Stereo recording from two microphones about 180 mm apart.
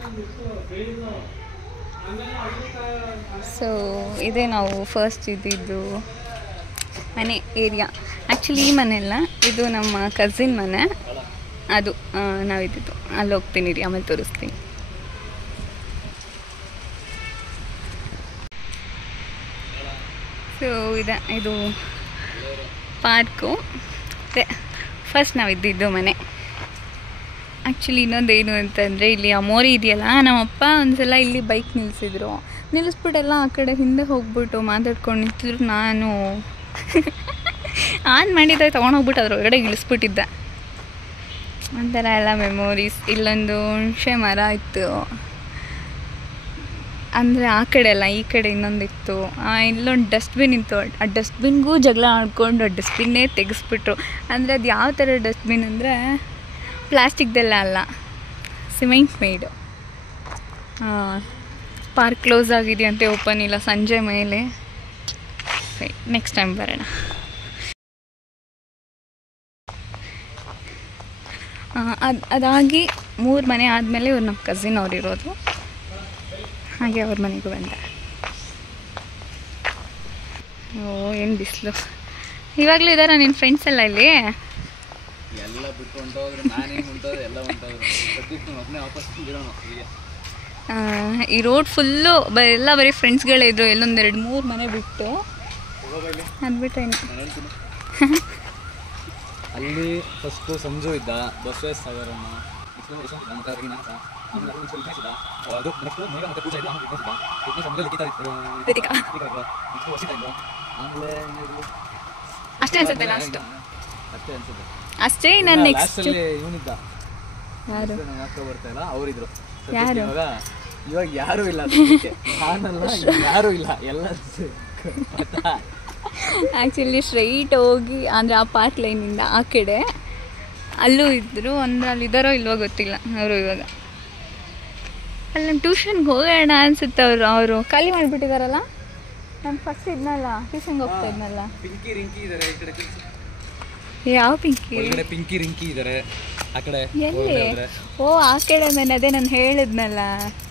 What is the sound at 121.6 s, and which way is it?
A woman's voice, 30° left (ahead or behind).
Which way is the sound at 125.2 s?
30° left (ahead or behind).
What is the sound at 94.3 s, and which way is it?
Speech, 35° right (ahead or behind).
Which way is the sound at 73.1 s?
15° right (ahead or behind).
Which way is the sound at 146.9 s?
20° left (ahead or behind).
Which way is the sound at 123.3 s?
25° right (ahead or behind).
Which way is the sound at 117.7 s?
30° left (ahead or behind).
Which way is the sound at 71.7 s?
10° right (ahead or behind).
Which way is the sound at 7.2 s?
Centre (ahead or behind).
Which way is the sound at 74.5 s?
15° right (ahead or behind).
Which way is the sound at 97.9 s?
5° left (ahead or behind).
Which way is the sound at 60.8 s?
25° left (ahead or behind).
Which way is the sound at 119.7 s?
35° left (ahead or behind).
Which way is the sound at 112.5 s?
Centre (ahead or behind).